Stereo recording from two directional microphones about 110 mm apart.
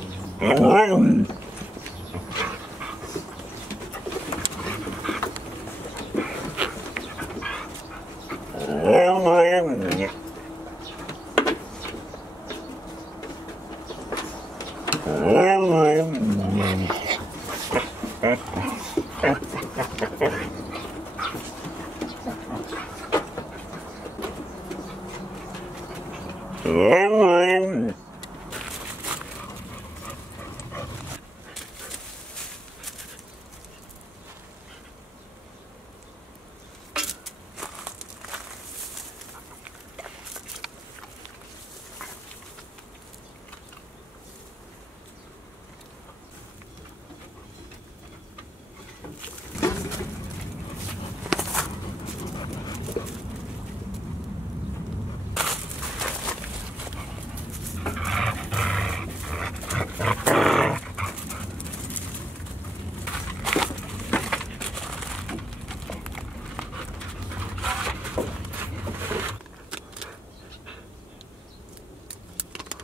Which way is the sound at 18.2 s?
20° right (ahead or behind).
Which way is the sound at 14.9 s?
15° right (ahead or behind).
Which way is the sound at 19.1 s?
5° left (ahead or behind).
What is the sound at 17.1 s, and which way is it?
Dog, 45° right (ahead or behind).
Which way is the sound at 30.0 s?
20° left (ahead or behind).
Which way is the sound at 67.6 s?
5° right (ahead or behind).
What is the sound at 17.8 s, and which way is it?
Dog, 15° right (ahead or behind).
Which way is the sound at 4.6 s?
Centre (ahead or behind).